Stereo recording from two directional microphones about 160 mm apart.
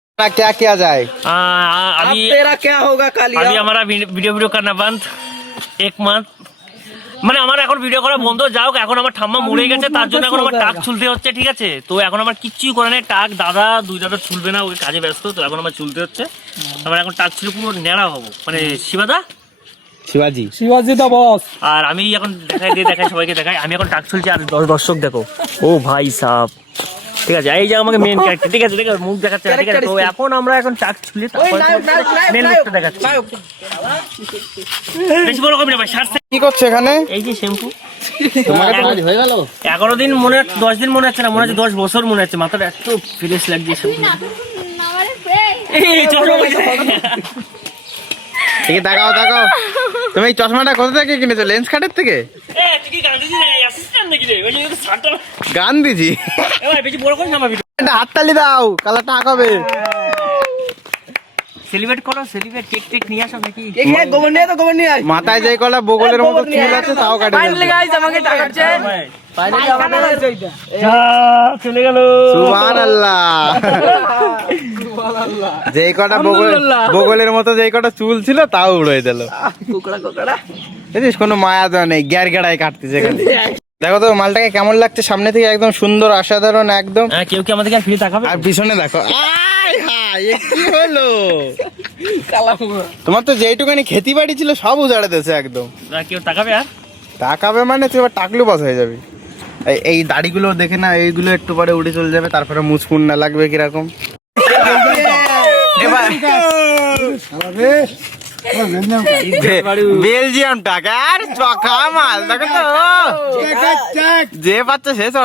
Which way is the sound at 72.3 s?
15° left (ahead or behind).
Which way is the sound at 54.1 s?
50° right (ahead or behind).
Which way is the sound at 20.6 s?
35° left (ahead or behind).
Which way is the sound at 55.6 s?
10° left (ahead or behind).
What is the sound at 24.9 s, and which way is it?
Speech, 25° left (ahead or behind).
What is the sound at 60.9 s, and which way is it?
Clapping, 65° right (ahead or behind).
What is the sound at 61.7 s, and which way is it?
Speech, 15° right (ahead or behind).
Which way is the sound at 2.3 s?
90° right.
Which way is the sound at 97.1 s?
15° right (ahead or behind).